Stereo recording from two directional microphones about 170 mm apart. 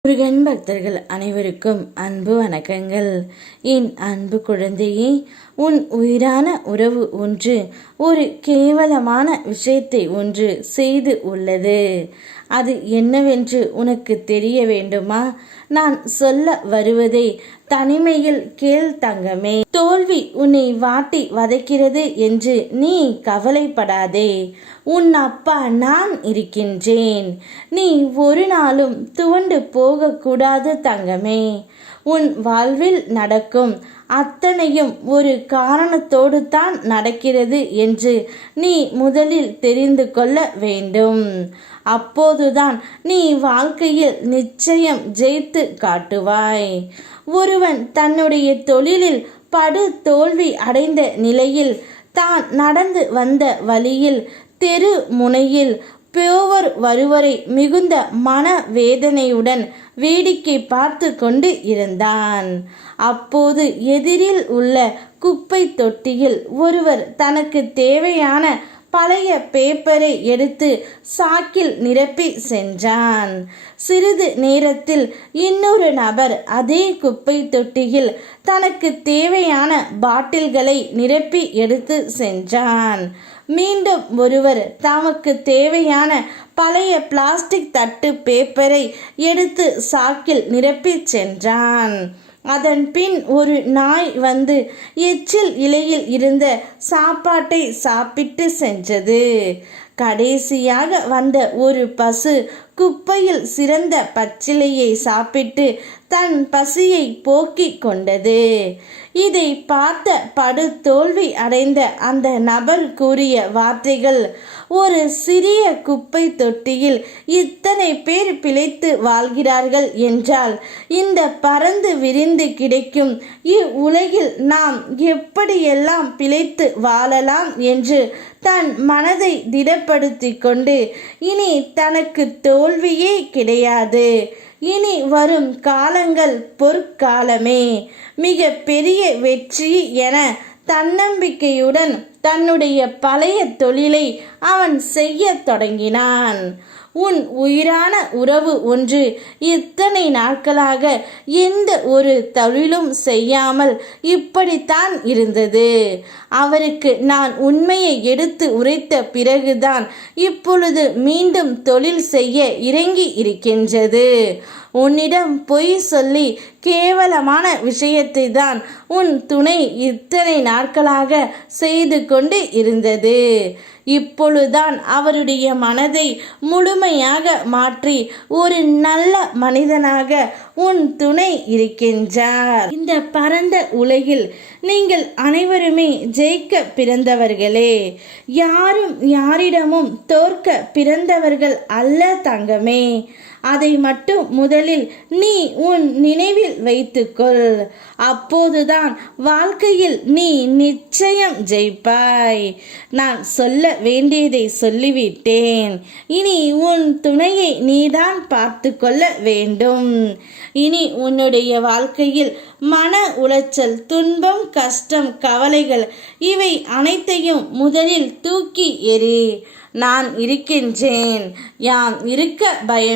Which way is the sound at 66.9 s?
30° right (ahead or behind).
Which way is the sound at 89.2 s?
35° right (ahead or behind).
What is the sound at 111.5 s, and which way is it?
A woman's voice, 35° right (ahead or behind).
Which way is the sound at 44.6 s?
30° right (ahead or behind).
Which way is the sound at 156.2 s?
25° right (ahead or behind).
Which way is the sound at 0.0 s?
30° right (ahead or behind).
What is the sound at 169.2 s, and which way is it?
A woman's voice, 25° right (ahead or behind).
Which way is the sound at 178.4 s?
25° right (ahead or behind).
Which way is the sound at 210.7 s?
30° right (ahead or behind).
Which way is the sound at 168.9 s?
10° right (ahead or behind).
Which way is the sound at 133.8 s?
40° right (ahead or behind).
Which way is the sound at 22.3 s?
30° right (ahead or behind).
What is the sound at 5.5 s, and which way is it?
A woman's voice, 15° right (ahead or behind).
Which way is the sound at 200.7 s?
55° right (ahead or behind).